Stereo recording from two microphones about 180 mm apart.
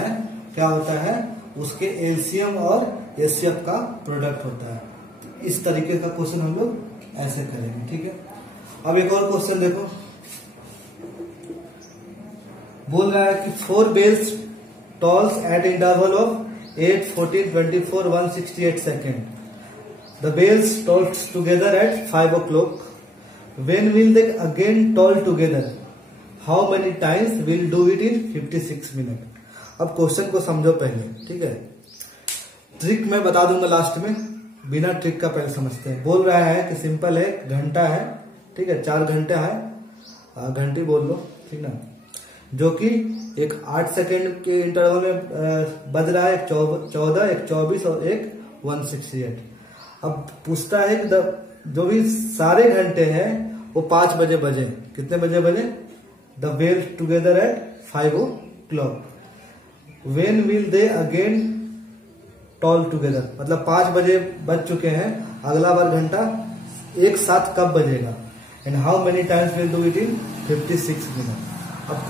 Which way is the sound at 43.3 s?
30° right (ahead or behind).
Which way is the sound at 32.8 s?
25° right (ahead or behind).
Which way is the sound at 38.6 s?
25° right (ahead or behind).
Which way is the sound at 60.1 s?
20° right (ahead or behind).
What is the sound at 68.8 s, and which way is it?
A man's voice, 20° right (ahead or behind).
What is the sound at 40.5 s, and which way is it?
Speech, 25° right (ahead or behind).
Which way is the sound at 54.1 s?
25° right (ahead or behind).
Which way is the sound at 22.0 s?
25° right (ahead or behind).